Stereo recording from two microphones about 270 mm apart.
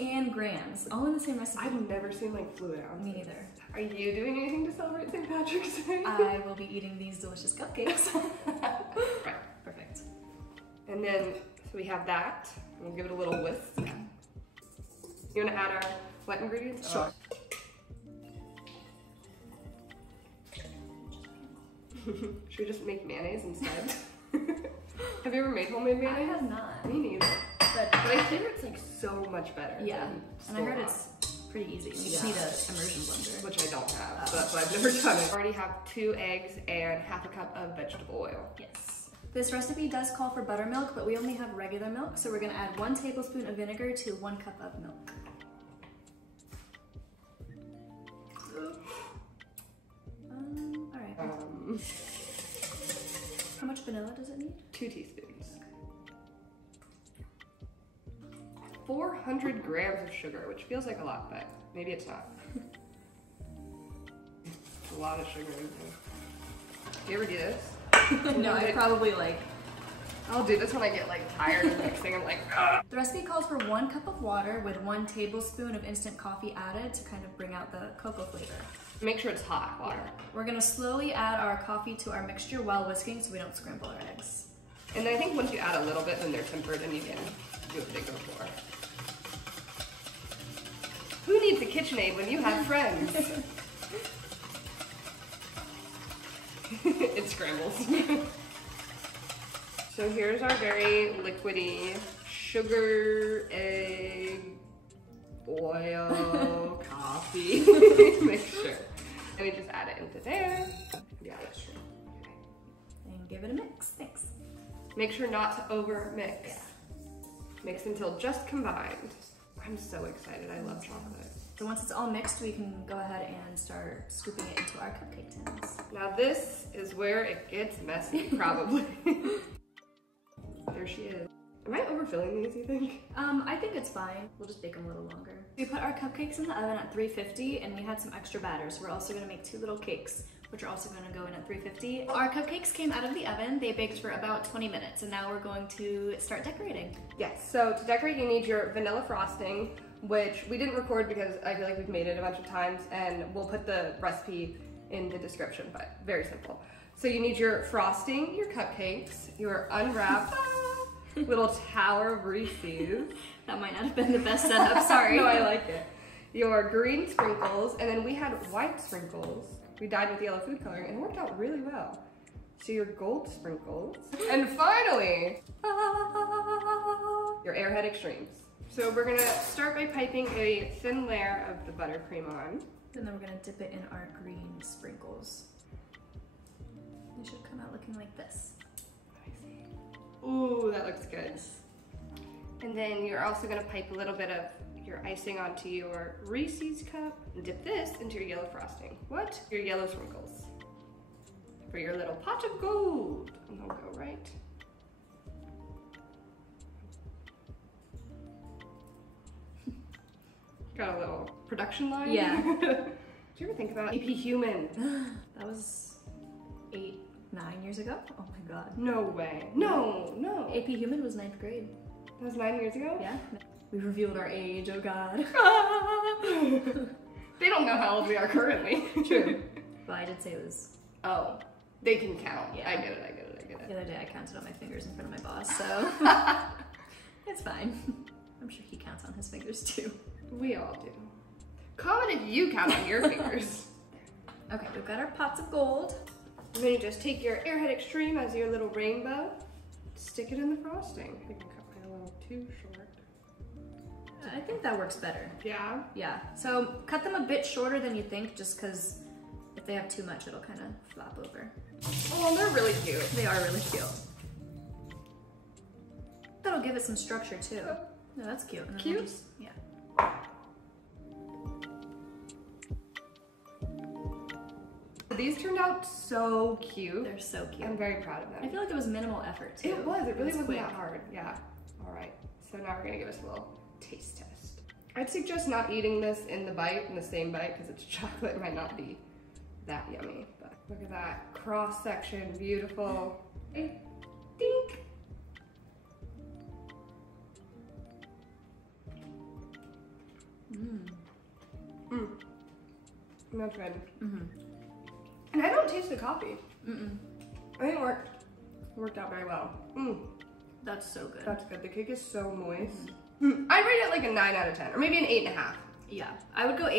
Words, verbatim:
and grams, all in the same recipe. I've never seen like fluid ounces. Me neither. Are you doing anything to celebrate Saint Patrick's Day? I will be eating these delicious cupcakes. Right, perfect. And then, so we have that. We'll give it a little whisk. Yeah. You wanna add our wet ingredients? Sure. Oh. Should we just make mayonnaise instead? Have you ever made homemade mayonnaise? I have not. Me neither. But, but I hear it's like so much better. Yeah, and I heard it's pretty easy. You yeah. just need an immersion blender. Which I don't have, oh. so that's why I've never done it. I already have two eggs and half a cup of vegetable oil. Yes. This recipe does call for buttermilk, but we only have regular milk, so we're gonna add one tablespoon of vinegar to one cup of milk. Um, all right. Um, How much vanilla does it need? Two teaspoons. four hundred grams of sugar, which feels like a lot, but maybe it's not. It's a lot of sugar. Do you ever do this? No, I probably like... I'll do this when I get like tired of mixing. I'm like, ugh. The recipe calls for one cup of water with one tablespoon of instant coffee added to kind of bring out the cocoa flavor. Make sure it's hot water. Yeah. We're gonna slowly add our coffee to our mixture while whisking so we don't scramble our eggs. And then I think once you add a little bit, then they're tempered and you can do what they go for. Who needs a KitchenAid when you have friends? It scrambles. So here's our very liquidy sugar, egg, oil, coffee mixture. And we just add it into there. Yeah, that's true. Okay. And give it a mix. Thanks. Make sure not to over mix. Yeah. Mix until just combined. I'm so excited. I love chocolate. So once it's all mixed, we can go ahead and start scooping it into our cupcake tins. Now this is where it gets messy, probably. There she is. Am I overfilling these, you think? Um, I think it's fine. We'll just bake them a little longer. We put our cupcakes in the oven at three fifty and we had some extra batter, so we're also gonna make two little cakes, which are also gonna go in at three fifty. Our cupcakes came out of the oven. They baked for about twenty minutes, and now we're going to start decorating. Yes, so to decorate you need your vanilla frosting, which we didn't record because I feel like we've made it a bunch of times, and we'll put the recipe in the description, but very simple. So you need your frosting, your cupcakes, your unwrapped little tower of Reese's. That might not have been the best setup, sorry. No, I like it. Your green sprinkles, and then we had white sprinkles. We dyed with yellow food coloring and it worked out really well. to your gold sprinkles. And finally, your Airhead Extremes. So we're gonna start by piping a thin layer of the buttercream on. And then we're gonna dip it in our green sprinkles. It should come out looking like this. Ooh, that looks good. And then you're also gonna pipe a little bit of your icing onto your Reese's cup and dip this into your yellow frosting. What? Your yellow sprinkles. For your little pot of gold. And they'll go right. Got a little production line. Yeah. Did you ever think about A P Human? That was eight, nine years ago? Oh my god. No way. No, no. A P Human was ninth grade. That was nine years ago? Yeah. We revealed our age, oh god. They don't know how old we are currently. True. But I did say it was... Oh. They can count. Yeah. I get it, I get it, I get it. The other day I counted on my fingers in front of my boss, so... It's fine. I'm sure he counts on his fingers too. We all do. Comment if you count on your fingers. Okay, we've got our pots of gold. We're gonna just take your Airhead Extreme as your little rainbow, stick it in the frosting. I think I cut mine a little too short. I think that works better. Yeah? Yeah. So cut them a bit shorter than you think, just because if they have too much, it'll kind of flop over. Oh, they're really cute. They are really cute. That'll give it some structure too. No, that's cute. And cute? Just, yeah. These turned out so cute. They're so cute. I'm very proud of them. I feel like there was minimal effort too. It was. It really it was wasn't quick. that hard. Yeah. All right. So now we're gonna give us a little taste test. I'd suggest not eating this in the bite, in the same bite, because it's chocolate. It might not be that yummy. But look at that cross section, beautiful. Hey, dink. Mmm. Mmm. That's good. Mm-hmm. And I don't taste the coffee. Mm-mm. I think it worked, it worked out very well. Mm. That's so good. That's good. The cake is so moist. Mm-hmm. Mm. I rate it like a nine out of ten, or maybe an eight and a half. Yeah, I would go eight.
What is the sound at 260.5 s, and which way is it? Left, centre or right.
A woman's voice, centre.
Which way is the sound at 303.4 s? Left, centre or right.
Centre.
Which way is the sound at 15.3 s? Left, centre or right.
Centre.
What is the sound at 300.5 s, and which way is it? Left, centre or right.
Music, centre.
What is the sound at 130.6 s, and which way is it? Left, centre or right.
Speech, centre.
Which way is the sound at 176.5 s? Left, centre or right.
Centre.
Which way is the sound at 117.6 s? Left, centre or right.
Centre.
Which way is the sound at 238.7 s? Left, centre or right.
Centre.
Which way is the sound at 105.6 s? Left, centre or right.
Centre.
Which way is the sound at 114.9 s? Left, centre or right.
Centre.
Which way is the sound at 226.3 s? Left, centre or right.
Centre.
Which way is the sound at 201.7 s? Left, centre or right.
Centre.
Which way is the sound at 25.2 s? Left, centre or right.
Centre.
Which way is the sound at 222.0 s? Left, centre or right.
Centre.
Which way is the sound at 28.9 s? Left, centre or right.
Centre.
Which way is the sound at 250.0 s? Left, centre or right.
Centre.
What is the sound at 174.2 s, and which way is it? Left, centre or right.
A woman's voice, centre.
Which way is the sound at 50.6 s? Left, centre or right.
Centre.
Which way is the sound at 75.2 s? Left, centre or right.
Right.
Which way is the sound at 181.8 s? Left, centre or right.
Centre.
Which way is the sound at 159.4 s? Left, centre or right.
Centre.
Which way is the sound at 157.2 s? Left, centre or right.
Centre.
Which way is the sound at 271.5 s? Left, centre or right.
Centre.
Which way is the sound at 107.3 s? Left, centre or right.
Centre.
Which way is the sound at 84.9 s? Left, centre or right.
Centre.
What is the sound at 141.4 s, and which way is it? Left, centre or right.
A woman's voice, centre.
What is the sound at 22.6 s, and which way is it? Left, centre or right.
Speech, centre.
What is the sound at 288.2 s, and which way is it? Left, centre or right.
A woman's voice, centre.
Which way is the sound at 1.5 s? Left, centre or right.
Centre.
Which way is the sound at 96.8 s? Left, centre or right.
Centre.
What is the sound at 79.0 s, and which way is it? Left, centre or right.
Speech, centre.